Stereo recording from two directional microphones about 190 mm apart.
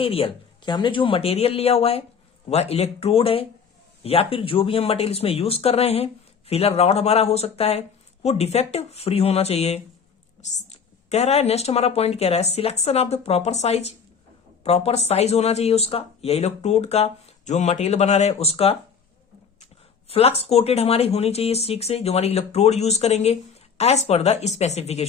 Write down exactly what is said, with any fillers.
Material, कि हमने जो मटेरियल लिया हुआ है वह इलेक्ट्रोड है या फिर जो भी हम मटेरियल इसमें यूज कर रहे हैं, फिलर रॉड हमारा हो सकता है, वो डिफेक्ट फ्री होना चाहिए। कह रहा है नेक्स्ट हमारा पॉइंट कह रहा है selection of the proper size, proper size होना चाहिए उसका या इलेक्ट्रोड का जो मटेरियल बना रहे उसका। फ्लक्स कोटेड हमारी होनी चाहिए सिक से जो हमारी इलेक्ट्रोड यूज करेंगे एज पर द स्पेसिफिकेशन।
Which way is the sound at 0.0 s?
30° left (ahead or behind).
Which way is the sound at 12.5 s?
35° left (ahead or behind).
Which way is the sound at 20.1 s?
30° left (ahead or behind).